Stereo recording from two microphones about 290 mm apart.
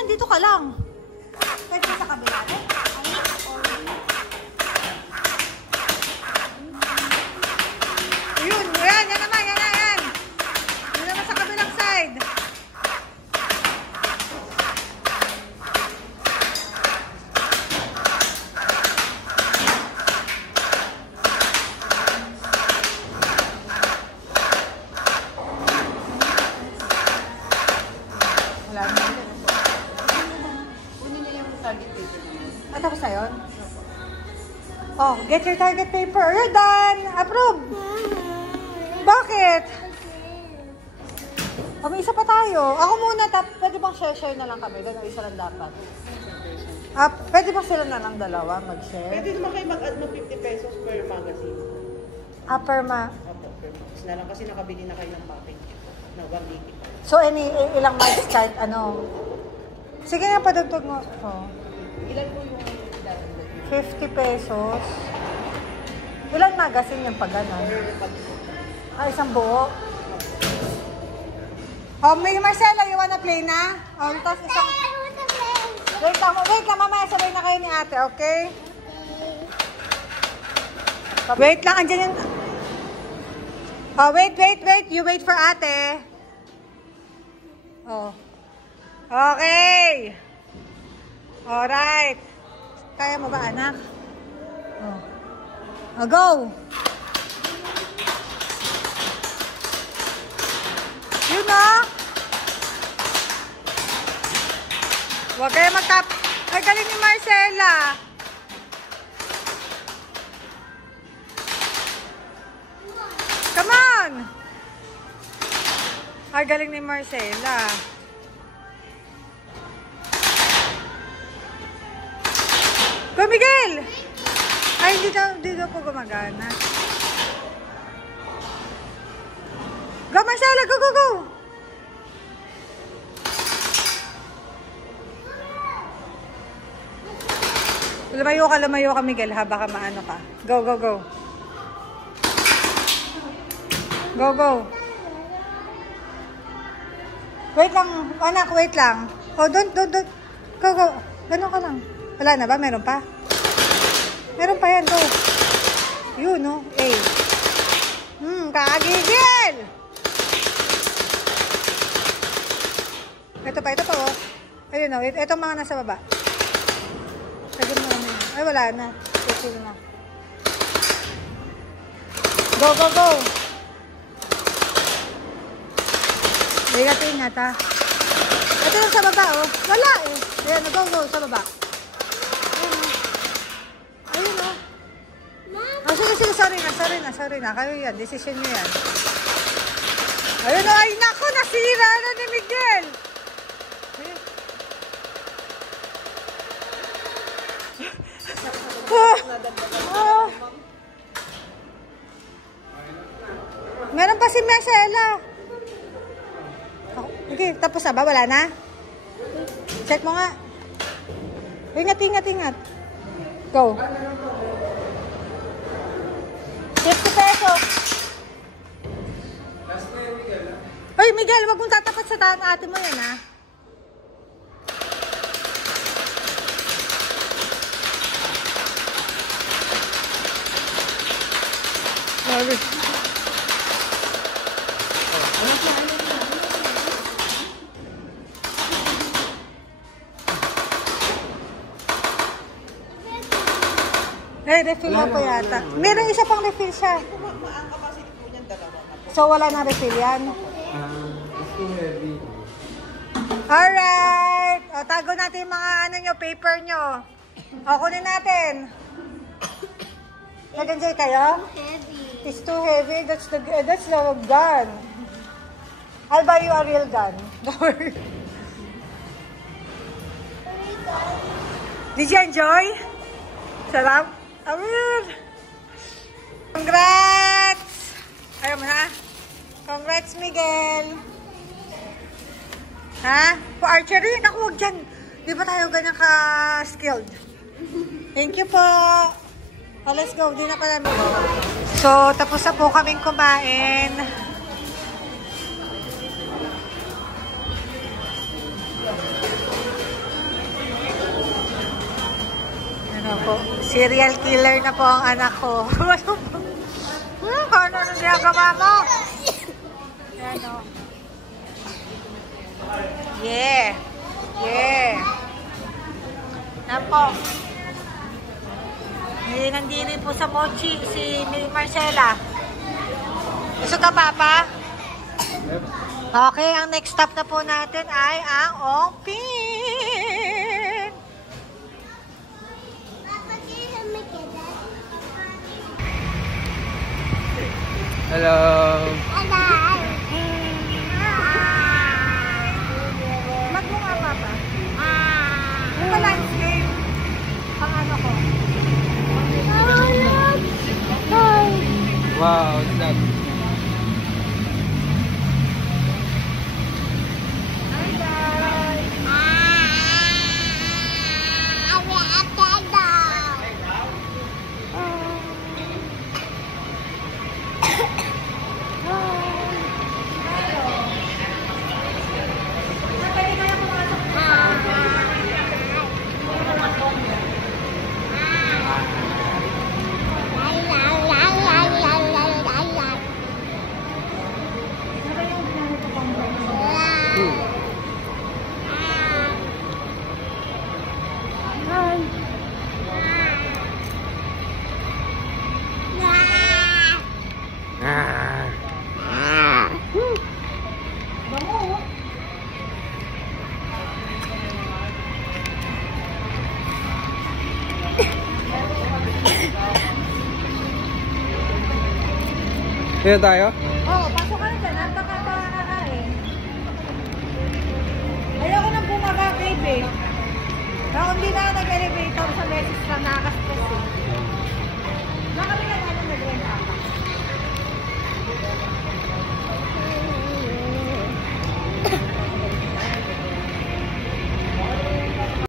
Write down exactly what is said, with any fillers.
Dito ka lang. Pwede sa kabila rin. Ayun, yan, yan naman, yan, yan, yan. Yan naman sa kabilang side. Wala na. Kunin na yung target paper naman. Ah, tapos na yun? Oh, get your target paper. You're done. Approve. Bakit? O, may isa pa tayo. Ako muna, tap, pwede bang share-share na lang kami? Gano'n, isa lang dapat. Ah, pwede ba sila na lang dalawa mag-share? Pwede naman kayo mag-add ng fifty pesos per magazine. Ah, per ma? Opo, per magazine na lang kasi nakabili na kayo ng package na one eighty. So, any, ilang mics kahit ano? Sige nga, padagtog mo. Oh. Ilan po yung fifty pesos. Ilang magazine yung pag gano'n? Ah, isang buo. Oh, may Marcela, you wanna play na? Oh, tapos isang... Wait lang, wait lang, mamaya sabay na kayo ni ate, okay? Okay. Wait lang, andyan yung... Oh, wait, wait, wait. You wait for ate. Oh. Okay. Alright. Kaya mo ba, anak? Oh. Oh, go! Yun na! Huwag kayo magtap... Ay, galing ni Marcela! Come on! Ay, galing ni Marcela. Go, Miguel! Ay, hindi daw, hindi daw po gumagana. Go, Marcela! Go, go, go! Lumayo ka, lumayo ka, Miguel, ha? Baka maano ka. Go, go, go. Go, go. Wait lang, anak, wait lang. Oh, don't, don't, don't. Go, go. Ganun ka lang. Wala na ba? Meron pa? Meron pa yan, go. Yun, no? A. Hmm, kakagigil! Ito pa, ito pa, oh. Ayun, no? Ito mga nasa baba. Lagyan mo na. Ay, wala na. Ito na. Go, go, go! Ingat, ingat, ha? Ito yung sa baba, oh. Wala, eh. Ayan, go, go, sa baba. Ayun, oh. Oh, sige, sige, sorry na, sorry na, sorry na. Kayo yan, decision nyo yan. Ayun, oh, ay, naku, nasira na ni Miguel. Oh. Oh. Meron pa si Marcela. Oh, okay, tapos na ba? Wala na? Check mo nga. Ingat, ingat, ingat. Go. fifty pesos. Ay, Miguel, wag mong tatapat sa ate mo yan, ha? Eh, refill na po yata. Meron isa pang refill siya. Ang capacity po niyan dalawa. So, wala na refill yan? Alright! O, tago natin yung mga ano nyo, paper nyo. O, kunin natin. Nag-enjoy kayo? Heavy. It's too heavy. That's the, uh, that's the gun. I'll buy you a real gun. Don't worry. Did you enjoy? Sarap? Awir! Congrats! Ayaw mo na? Congrats, Miguel! Ha? For archery? Naku, huwag dyan. Di ba tayo ganyan ka-skilled? Thank you po! Oh, let's go. Di na pa namin. So, tapos na po kaming kumain. Po. Serial killer na po ang anak ko. hmm, paano nang ginagawa mo? Yan o. Yeah. Yeah. Yan po. Eh, nandiri po sa mochi si Marcela. Gusto ka, Papa? Okay, ang next stop na po natin ay ang Ongpin. Hello. Hello. Mag-munga, Papa. Ah. Yung landscape. Pang ano ko. Wow, that. Hi, guys. Kaya tayo? Oo, oh, pasok ka na dyan. Napaka-kakain. Ayoko nang bumaba, baby. Kaya kung di na nag-elevator sa message lang nakakastress eh. Baka kami na naman nag-rent ako.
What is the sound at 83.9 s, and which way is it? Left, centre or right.
A woman's voice, centre.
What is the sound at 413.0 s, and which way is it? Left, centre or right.
Speech, centre.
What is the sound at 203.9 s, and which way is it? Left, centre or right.
Speech, centre.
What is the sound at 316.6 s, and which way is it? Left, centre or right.
A woman's voice, centre.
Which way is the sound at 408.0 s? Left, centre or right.
Centre.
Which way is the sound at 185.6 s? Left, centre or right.
Centre.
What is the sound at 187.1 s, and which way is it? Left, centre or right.
Speech, centre.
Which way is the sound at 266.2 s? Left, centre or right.
Centre.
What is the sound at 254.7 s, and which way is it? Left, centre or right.
A woman's voice, centre.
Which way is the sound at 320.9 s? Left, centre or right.
Centre.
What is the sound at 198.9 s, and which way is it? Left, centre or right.
Speech, centre.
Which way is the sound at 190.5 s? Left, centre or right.
Centre.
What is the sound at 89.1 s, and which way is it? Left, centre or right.
Speech, centre.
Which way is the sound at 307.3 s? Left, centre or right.
Centre.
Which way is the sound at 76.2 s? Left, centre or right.
Centre.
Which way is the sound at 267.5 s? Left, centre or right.
Centre.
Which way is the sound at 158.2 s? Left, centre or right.
Centre.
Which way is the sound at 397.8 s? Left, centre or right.
Centre.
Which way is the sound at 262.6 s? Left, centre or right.
Centre.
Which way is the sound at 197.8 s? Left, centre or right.
Centre.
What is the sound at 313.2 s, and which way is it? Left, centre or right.
A woman's voice, centre.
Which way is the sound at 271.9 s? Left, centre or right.
Centre.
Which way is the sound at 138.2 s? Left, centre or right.
Centre.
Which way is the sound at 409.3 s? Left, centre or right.
Centre.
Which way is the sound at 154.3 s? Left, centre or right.
Centre.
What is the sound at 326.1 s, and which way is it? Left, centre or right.
A woman's voice, centre.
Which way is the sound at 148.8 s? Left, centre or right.
Centre.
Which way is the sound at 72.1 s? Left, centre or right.
Centre.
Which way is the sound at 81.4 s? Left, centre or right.
Centre.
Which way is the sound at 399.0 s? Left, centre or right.
Centre.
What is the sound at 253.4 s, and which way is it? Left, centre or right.
Music, centre.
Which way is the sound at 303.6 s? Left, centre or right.
Centre.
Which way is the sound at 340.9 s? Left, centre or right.
Centre.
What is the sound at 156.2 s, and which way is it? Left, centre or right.
A man's voice, centre.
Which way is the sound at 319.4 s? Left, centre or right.
Centre.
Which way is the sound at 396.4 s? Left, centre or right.
Centre.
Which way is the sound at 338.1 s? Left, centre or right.
Centre.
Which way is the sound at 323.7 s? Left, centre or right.
Centre.